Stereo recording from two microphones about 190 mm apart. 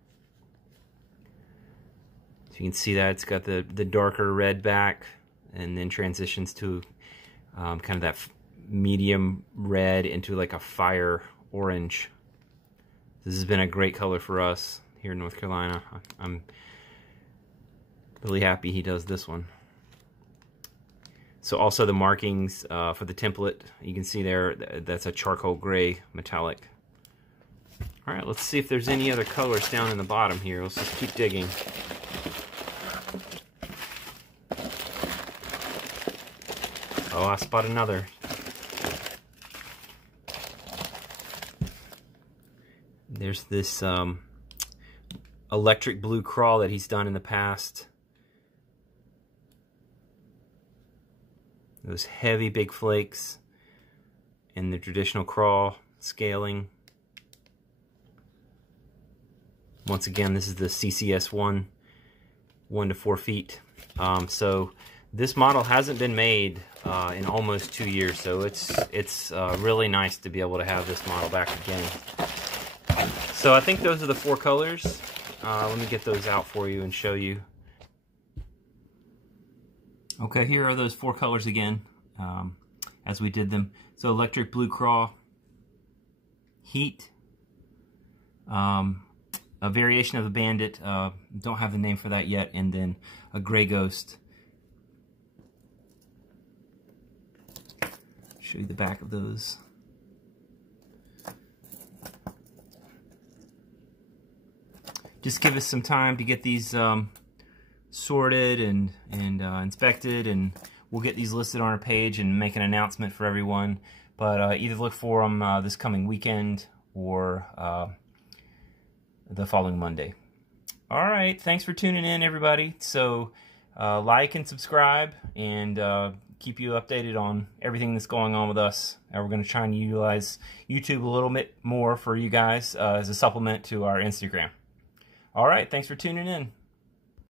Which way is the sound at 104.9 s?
20° left (ahead or behind).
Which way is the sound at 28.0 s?
5° left (ahead or behind).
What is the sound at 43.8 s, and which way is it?
Speech, 10° left (ahead or behind).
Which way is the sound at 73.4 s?
10° left (ahead or behind).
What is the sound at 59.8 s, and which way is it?
Speech, 20° left (ahead or behind).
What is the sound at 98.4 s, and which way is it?
Speech, 20° left (ahead or behind).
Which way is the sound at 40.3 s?
20° right (ahead or behind).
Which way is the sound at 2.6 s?
15° left (ahead or behind).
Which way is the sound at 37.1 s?
15° left (ahead or behind).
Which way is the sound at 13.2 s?
15° left (ahead or behind).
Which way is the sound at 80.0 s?
25° left (ahead or behind).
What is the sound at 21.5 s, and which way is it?
Speech, 15° left (ahead or behind).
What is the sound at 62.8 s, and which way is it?
Speech, 15° left (ahead or behind).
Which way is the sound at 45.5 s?
15° left (ahead or behind).